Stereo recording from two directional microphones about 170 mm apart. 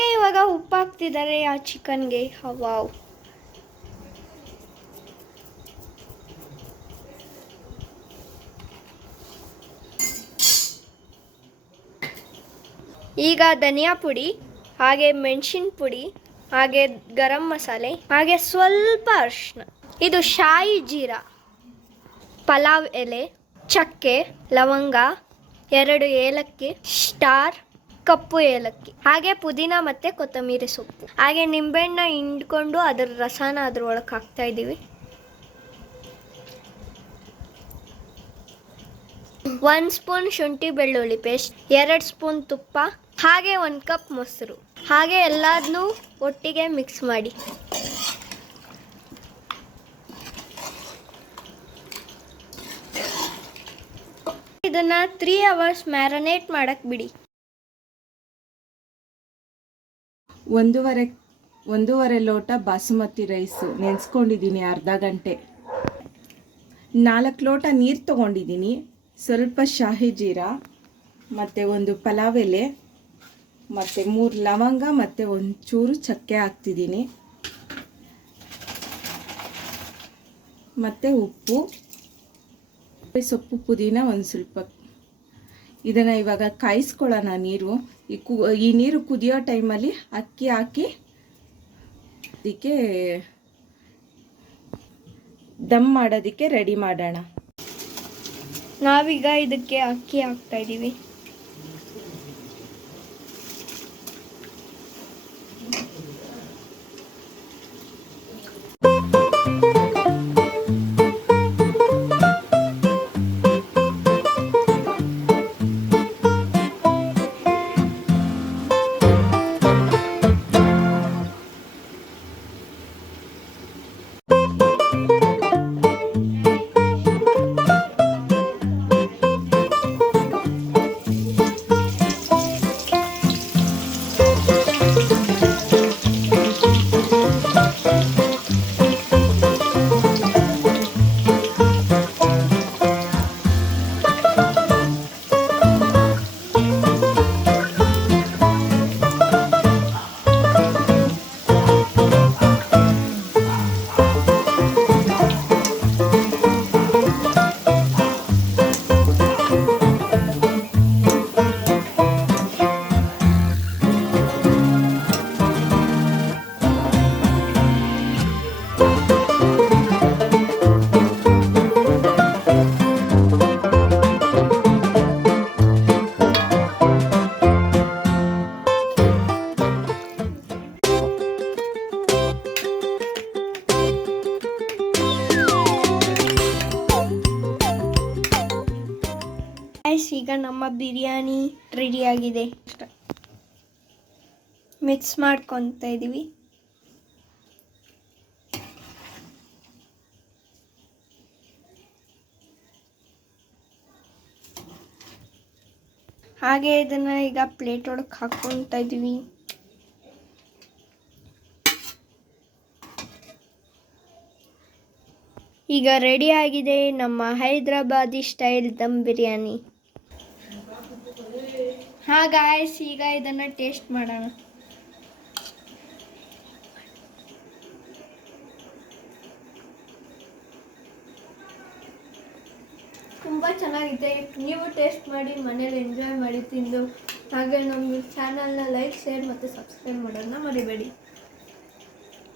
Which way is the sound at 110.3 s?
Centre (ahead or behind).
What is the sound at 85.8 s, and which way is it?
Speech, 60° right (ahead or behind).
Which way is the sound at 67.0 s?
55° right (ahead or behind).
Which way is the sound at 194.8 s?
Centre (ahead or behind).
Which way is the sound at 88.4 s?
60° right (ahead or behind).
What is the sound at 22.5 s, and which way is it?
A woman's voice, 5° right (ahead or behind).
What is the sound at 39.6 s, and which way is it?
A woman's voice, centre (ahead or behind).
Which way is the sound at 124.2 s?
Centre (ahead or behind).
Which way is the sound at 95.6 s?
35° right (ahead or behind).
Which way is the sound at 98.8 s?
Centre (ahead or behind).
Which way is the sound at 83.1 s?
55° right (ahead or behind).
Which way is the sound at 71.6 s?
50° right (ahead or behind).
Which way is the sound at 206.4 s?
Centre (ahead or behind).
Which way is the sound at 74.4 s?
55° right (ahead or behind).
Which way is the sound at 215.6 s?
5° left (ahead or behind).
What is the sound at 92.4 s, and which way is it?
Speech, 60° right (ahead or behind).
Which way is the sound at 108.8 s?
Centre (ahead or behind).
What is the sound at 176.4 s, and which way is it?
Music, centre (ahead or behind).